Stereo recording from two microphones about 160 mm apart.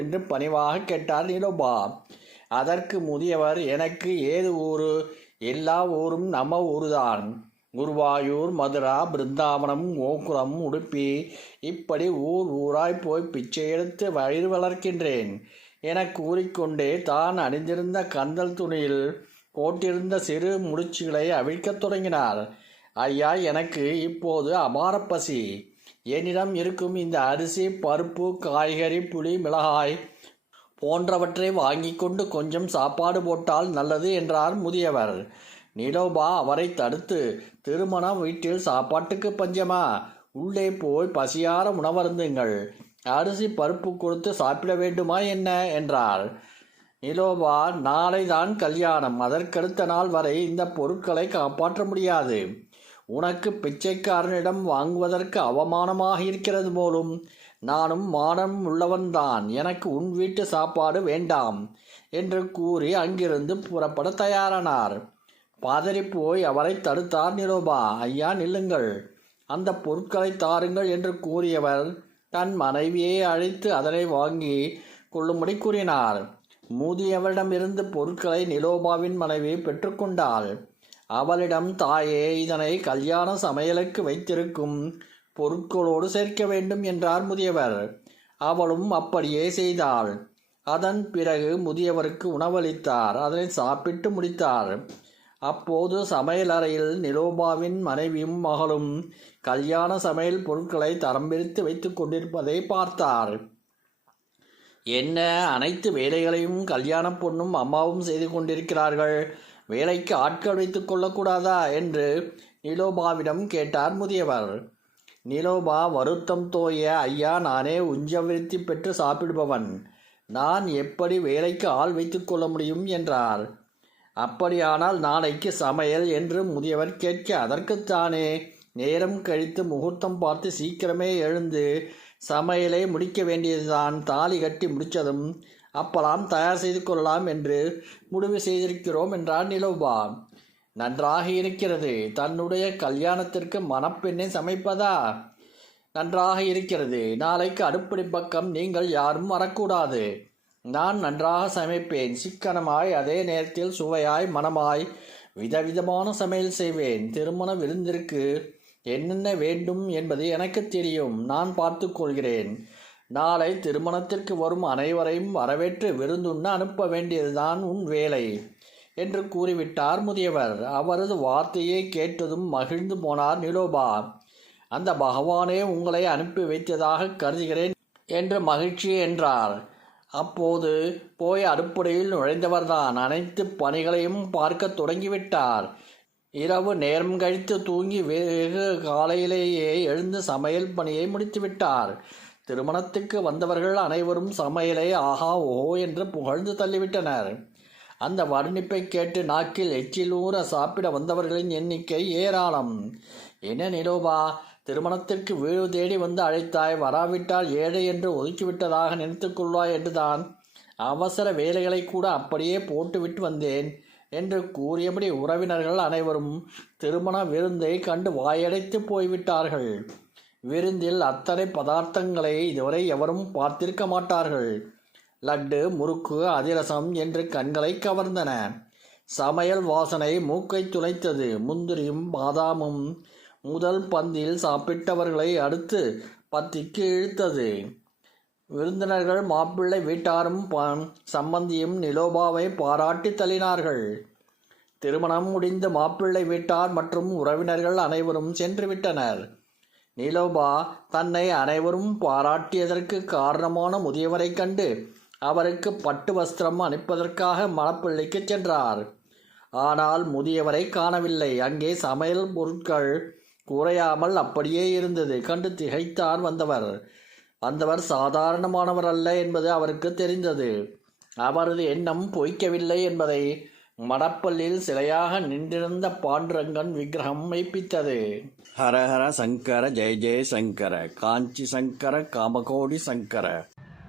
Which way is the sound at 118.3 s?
10° left (ahead or behind).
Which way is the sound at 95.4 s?
5° left (ahead or behind).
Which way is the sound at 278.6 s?
45° right (ahead or behind).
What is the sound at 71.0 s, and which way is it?
Speech, 5° left (ahead or behind).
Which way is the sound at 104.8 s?
Centre (ahead or behind).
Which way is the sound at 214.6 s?
Centre (ahead or behind).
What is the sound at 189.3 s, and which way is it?
Speech, centre (ahead or behind).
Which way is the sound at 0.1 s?
5° left (ahead or behind).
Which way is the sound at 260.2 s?
5° left (ahead or behind).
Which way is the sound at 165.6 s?
5° left (ahead or behind).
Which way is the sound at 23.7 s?
Centre (ahead or behind).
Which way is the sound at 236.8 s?
Centre (ahead or behind).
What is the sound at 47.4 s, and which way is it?
Speech, 5° left (ahead or behind).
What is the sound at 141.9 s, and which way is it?
Speech, 5° left (ahead or behind).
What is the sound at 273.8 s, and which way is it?
Speech, 5° left (ahead or behind).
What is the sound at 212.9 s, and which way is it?
Speech, 5° left (ahead or behind).